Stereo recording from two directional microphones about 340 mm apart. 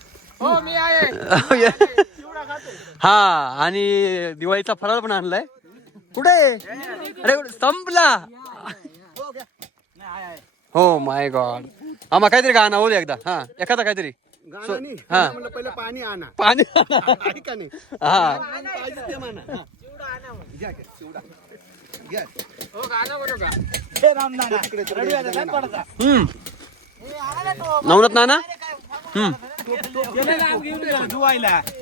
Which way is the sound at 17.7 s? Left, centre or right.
Centre.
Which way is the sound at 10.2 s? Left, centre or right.
Centre.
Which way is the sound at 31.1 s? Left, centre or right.
Left.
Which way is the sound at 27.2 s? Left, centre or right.
Centre.